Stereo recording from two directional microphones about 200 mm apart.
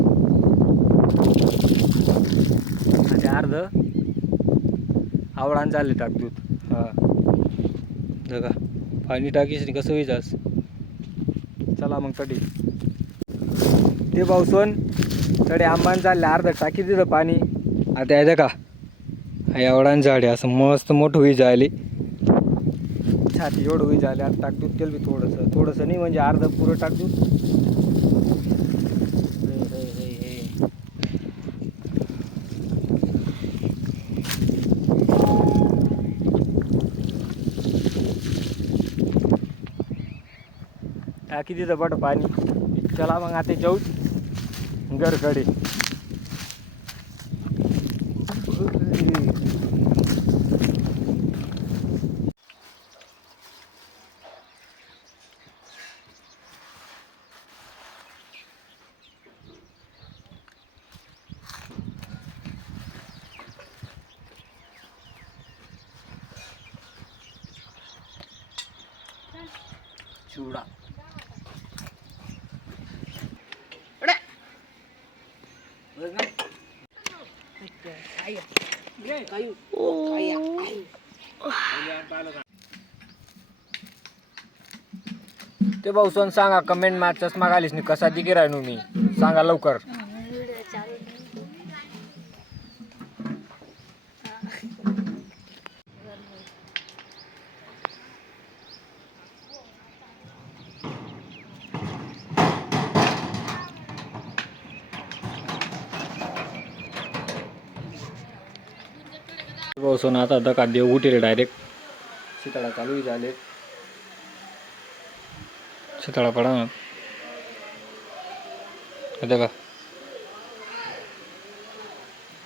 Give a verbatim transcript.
आणि अर्ध आवळान चालले टाकतूत. हा बघा पाणी टाकीस कसं होईजास. चला मग तडी ते पावसून तडे आंबान चालले अर्ध टाकी तिथं पाणी. आता आहे का एवढान झाड आहे असं मस्त मोठं होई जायले छाती एवढं होई जायले. आता टाकतूत केलं बी थोडंसं थोडंसं नाही म्हणजे अर्ध पुरं टाकतूत. टाकी तिथं बट पाणी. चला मग आता जाऊ घरकडे. चूड़ा ते भाऊसन सांगा कमेंट मा चष्मा घालीस नी कसा दिखे राहू मी सांगा लवकर. पावसून आता दका देव उठेले डायरेक्ट. शिताळा चालू झाले. शिताळा पडा ना का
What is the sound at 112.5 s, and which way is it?
Speech, 10° left (ahead or behind).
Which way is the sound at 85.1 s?
60° left (ahead or behind).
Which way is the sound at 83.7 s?
60° left (ahead or behind).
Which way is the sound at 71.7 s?
5° left (ahead or behind).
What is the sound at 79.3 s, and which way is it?
Gargling, 25° right (ahead or behind).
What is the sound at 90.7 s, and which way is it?
Horse, 55° left (ahead or behind).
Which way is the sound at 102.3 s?
10° right (ahead or behind).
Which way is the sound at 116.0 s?
5° right (ahead or behind).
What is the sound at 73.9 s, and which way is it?
Dog, 10° left (ahead or behind).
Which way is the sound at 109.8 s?
5° right (ahead or behind).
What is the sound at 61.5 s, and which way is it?
Horse, 5° left (ahead or behind).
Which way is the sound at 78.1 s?
35° right (ahead or behind).